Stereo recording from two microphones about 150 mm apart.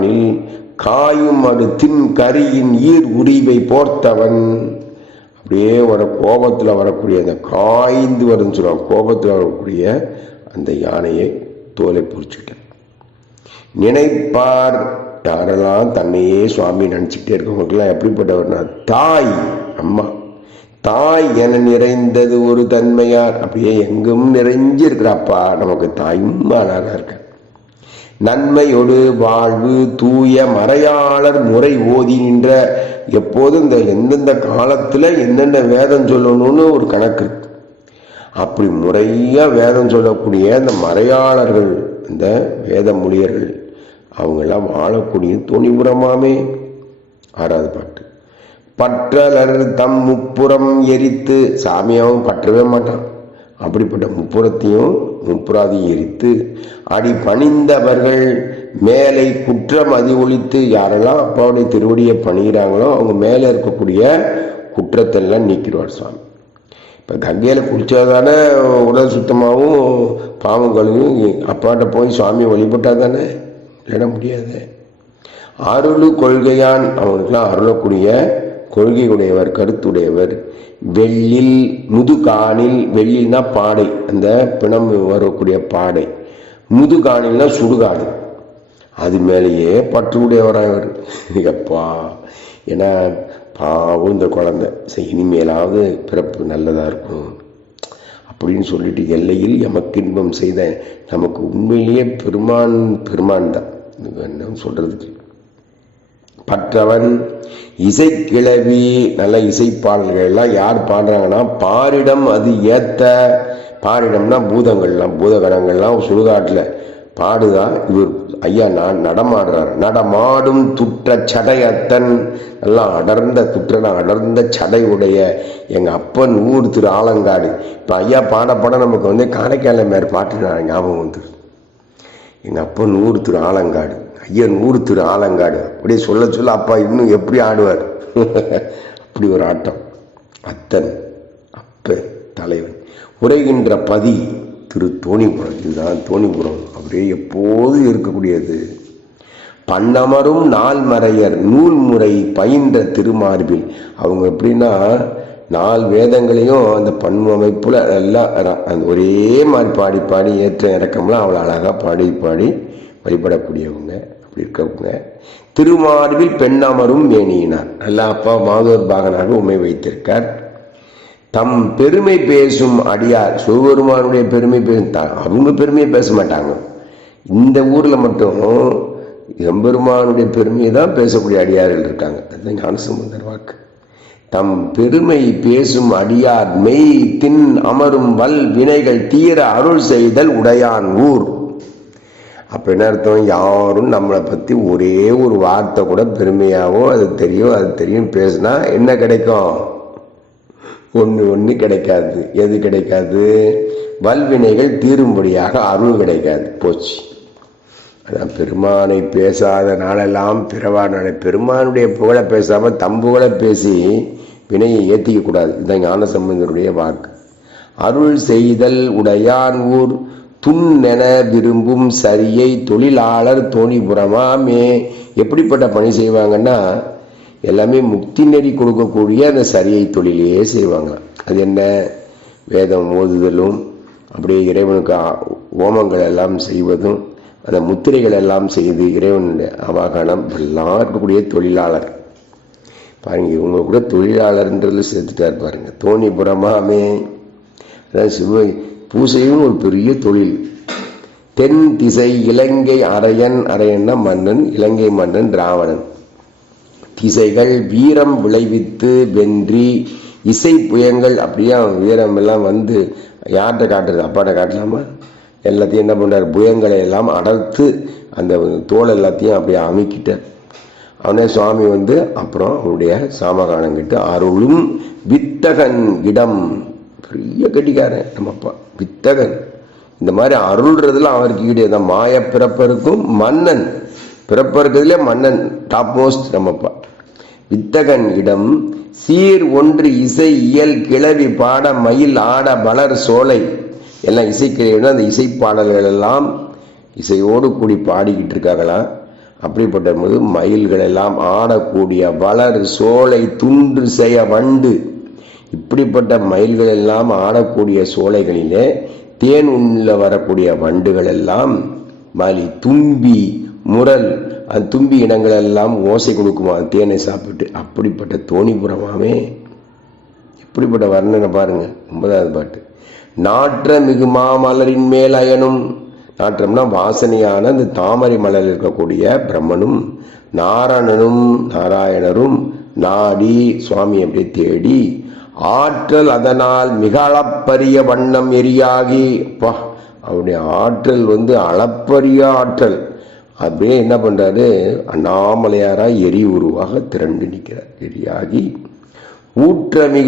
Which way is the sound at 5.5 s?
40° left (ahead or behind).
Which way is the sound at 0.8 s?
45° left (ahead or behind).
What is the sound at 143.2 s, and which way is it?
A man's voice, 35° left (ahead or behind).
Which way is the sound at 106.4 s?
40° left (ahead or behind).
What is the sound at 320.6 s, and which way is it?
A man's voice, 35° left (ahead or behind).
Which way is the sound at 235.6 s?
20° left (ahead or behind).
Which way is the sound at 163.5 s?
35° left (ahead or behind).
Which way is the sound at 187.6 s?
35° left (ahead or behind).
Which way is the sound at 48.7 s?
40° left (ahead or behind).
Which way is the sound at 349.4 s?
30° left (ahead or behind).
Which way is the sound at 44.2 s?
45° left (ahead or behind).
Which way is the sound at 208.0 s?
35° left (ahead or behind).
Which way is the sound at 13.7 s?
45° left (ahead or behind).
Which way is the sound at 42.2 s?
40° left (ahead or behind).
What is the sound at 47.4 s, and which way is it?
A man's voice, 40° left (ahead or behind).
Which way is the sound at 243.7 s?
30° left (ahead or behind).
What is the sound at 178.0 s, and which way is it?
A man's voice, 25° left (ahead or behind).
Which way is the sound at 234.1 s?
40° left (ahead or behind).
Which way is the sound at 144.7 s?
15° left (ahead or behind).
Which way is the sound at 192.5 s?
20° left (ahead or behind).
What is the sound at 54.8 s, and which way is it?
Speech, 25° left (ahead or behind).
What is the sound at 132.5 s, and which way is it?
A man's voice, 25° left (ahead or behind).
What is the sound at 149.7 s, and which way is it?
A man's voice, 40° left (ahead or behind).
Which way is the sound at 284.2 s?
35° left (ahead or behind).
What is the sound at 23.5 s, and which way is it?
Mantra, 40° left (ahead or behind).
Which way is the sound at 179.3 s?
30° left (ahead or behind).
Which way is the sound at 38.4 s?
40° left (ahead or behind).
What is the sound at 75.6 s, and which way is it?
A man's voice, 40° left (ahead or behind).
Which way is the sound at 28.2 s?
45° left (ahead or behind).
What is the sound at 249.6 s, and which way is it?
A man's voice, 35° left (ahead or behind).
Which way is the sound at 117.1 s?
35° left (ahead or behind).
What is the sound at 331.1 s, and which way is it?
Mantra, 25° left (ahead or behind).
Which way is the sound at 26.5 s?
45° left (ahead or behind).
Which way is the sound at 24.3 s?
35° left (ahead or behind).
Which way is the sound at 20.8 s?
40° left (ahead or behind).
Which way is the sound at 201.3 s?
35° left (ahead or behind).